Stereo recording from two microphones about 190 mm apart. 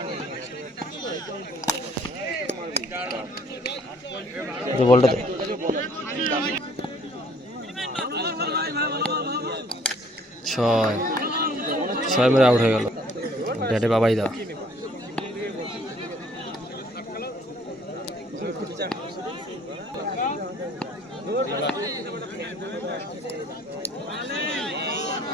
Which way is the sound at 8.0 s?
60° right (ahead or behind).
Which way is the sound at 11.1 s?
50° right (ahead or behind).